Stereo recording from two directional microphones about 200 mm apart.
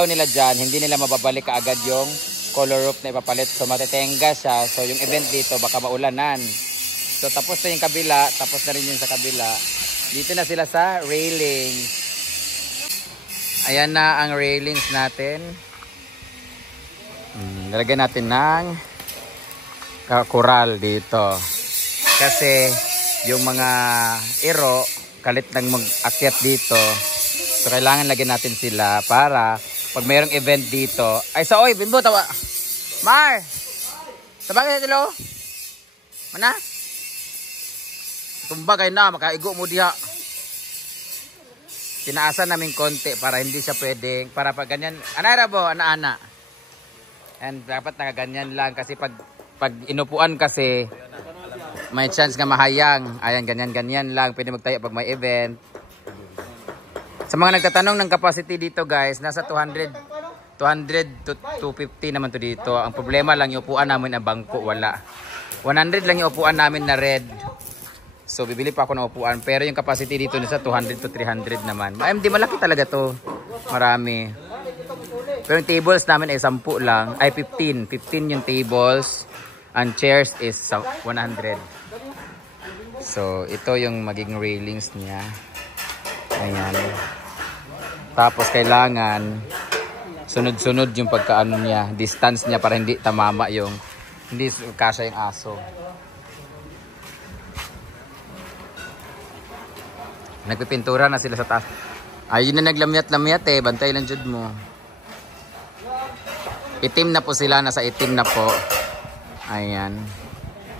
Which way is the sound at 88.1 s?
10° right (ahead or behind).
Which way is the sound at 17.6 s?
15° right (ahead or behind).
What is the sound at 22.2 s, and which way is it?
Speech, 5° right (ahead or behind).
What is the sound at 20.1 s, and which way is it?
Speech, 10° right (ahead or behind).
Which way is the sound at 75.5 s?
10° right (ahead or behind).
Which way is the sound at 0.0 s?
Centre (ahead or behind).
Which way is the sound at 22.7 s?
55° right (ahead or behind).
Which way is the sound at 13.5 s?
5° right (ahead or behind).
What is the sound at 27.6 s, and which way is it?
Speech, 5° right (ahead or behind).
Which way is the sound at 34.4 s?
15° right (ahead or behind).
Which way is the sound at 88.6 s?
10° right (ahead or behind).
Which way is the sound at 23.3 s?
10° right (ahead or behind).